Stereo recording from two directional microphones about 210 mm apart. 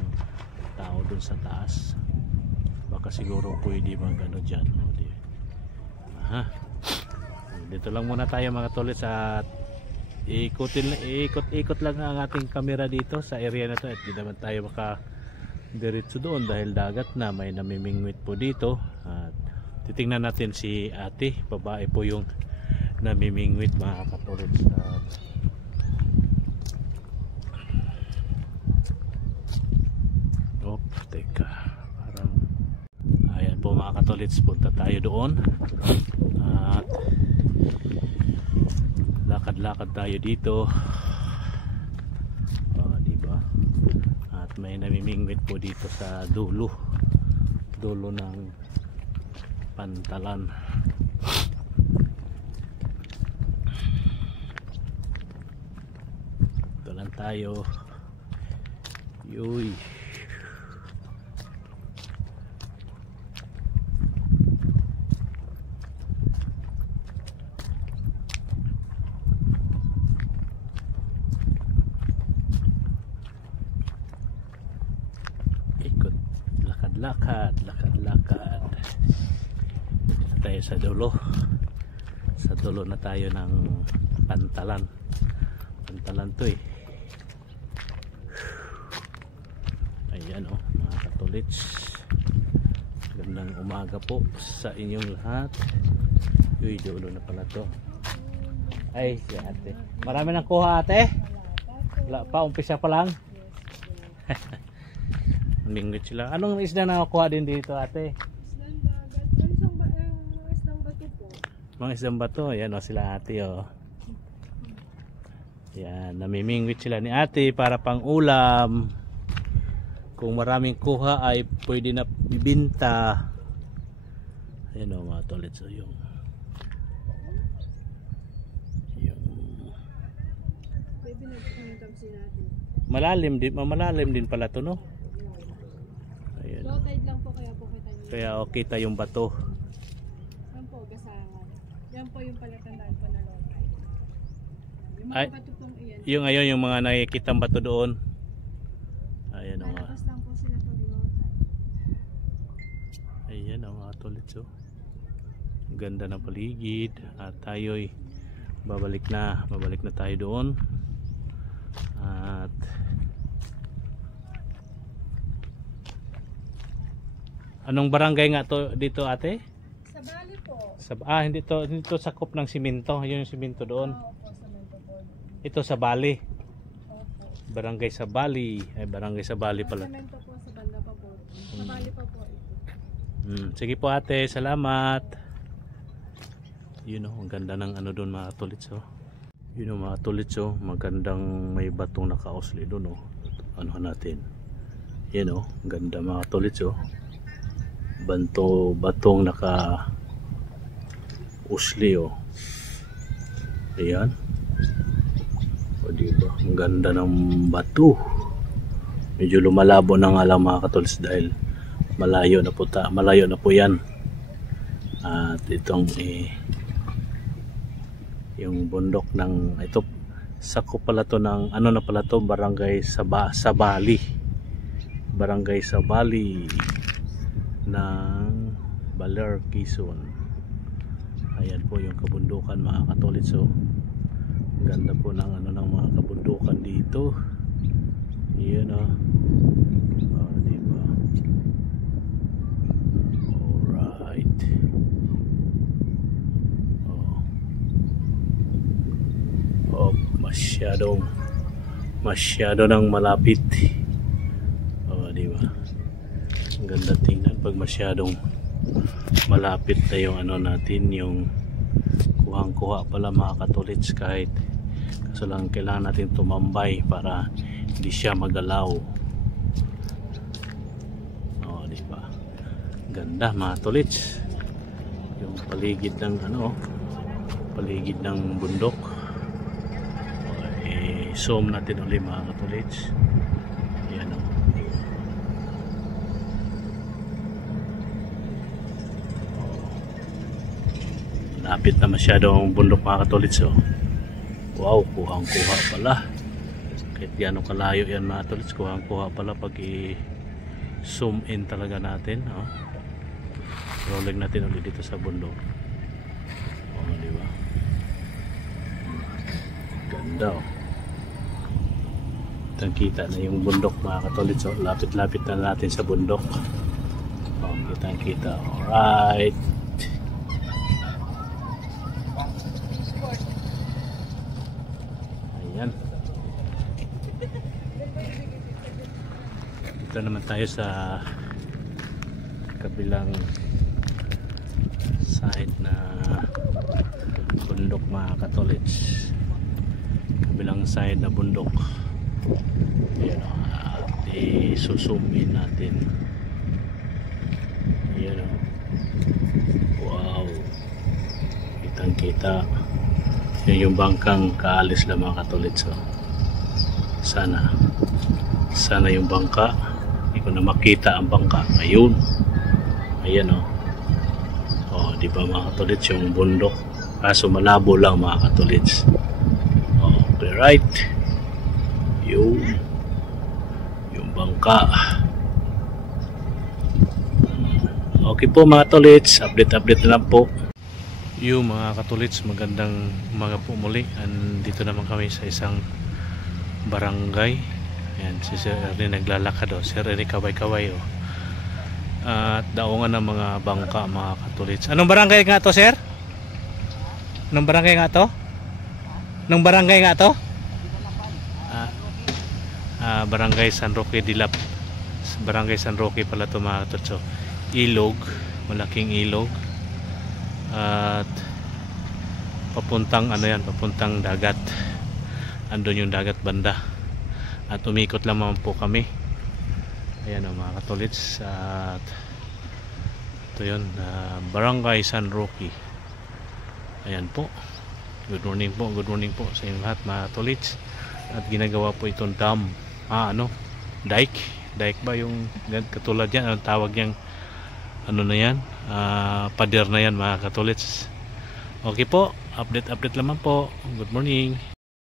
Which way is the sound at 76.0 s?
10° right (ahead or behind).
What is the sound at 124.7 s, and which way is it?
Speech, 10° right (ahead or behind).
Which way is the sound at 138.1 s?
10° right (ahead or behind).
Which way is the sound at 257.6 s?
5° left (ahead or behind).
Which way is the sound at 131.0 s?
55° right (ahead or behind).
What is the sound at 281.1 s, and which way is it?
Speech, centre (ahead or behind).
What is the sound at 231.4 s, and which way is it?
A man's voice, centre (ahead or behind).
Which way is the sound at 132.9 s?
10° right (ahead or behind).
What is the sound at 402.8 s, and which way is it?
Speech, centre (ahead or behind).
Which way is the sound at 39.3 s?
5° right (ahead or behind).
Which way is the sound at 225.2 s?
Centre (ahead or behind).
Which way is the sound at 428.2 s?
Centre (ahead or behind).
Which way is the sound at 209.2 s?
5° right (ahead or behind).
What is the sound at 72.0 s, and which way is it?
Horse, 10° left (ahead or behind).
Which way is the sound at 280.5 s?
5° right (ahead or behind).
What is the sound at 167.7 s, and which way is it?
Speech, centre (ahead or behind).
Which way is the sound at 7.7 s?
5° right (ahead or behind).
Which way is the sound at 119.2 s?
5° left (ahead or behind).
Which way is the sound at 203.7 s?
10° right (ahead or behind).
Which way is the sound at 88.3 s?
10° right (ahead or behind).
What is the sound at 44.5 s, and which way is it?
Speech, 5° right (ahead or behind).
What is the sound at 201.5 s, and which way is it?
Speech, 5° right (ahead or behind).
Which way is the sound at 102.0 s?
15° right (ahead or behind).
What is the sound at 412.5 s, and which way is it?
Speech, 10° right (ahead or behind).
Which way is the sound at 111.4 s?
15° right (ahead or behind).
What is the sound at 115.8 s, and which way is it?
Speech, 10° right (ahead or behind).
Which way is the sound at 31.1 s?
5° right (ahead or behind).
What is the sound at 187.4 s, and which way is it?
Speech, centre (ahead or behind).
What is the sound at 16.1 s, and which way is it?
A man's voice, 10° right (ahead or behind).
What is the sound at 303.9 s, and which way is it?
Speech, 5° right (ahead or behind).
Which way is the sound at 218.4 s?
5° right (ahead or behind).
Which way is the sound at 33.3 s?
Centre (ahead or behind).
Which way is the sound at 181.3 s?
25° left (ahead or behind).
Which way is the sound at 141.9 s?
35° right (ahead or behind).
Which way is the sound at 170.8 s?
5° left (ahead or behind).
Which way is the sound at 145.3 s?
50° right (ahead or behind).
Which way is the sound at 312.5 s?
Centre (ahead or behind).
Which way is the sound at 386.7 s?
Centre (ahead or behind).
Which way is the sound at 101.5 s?
5° left (ahead or behind).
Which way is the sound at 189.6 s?
5° right (ahead or behind).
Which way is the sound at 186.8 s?
Centre (ahead or behind).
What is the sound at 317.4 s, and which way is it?
Speech, centre (ahead or behind).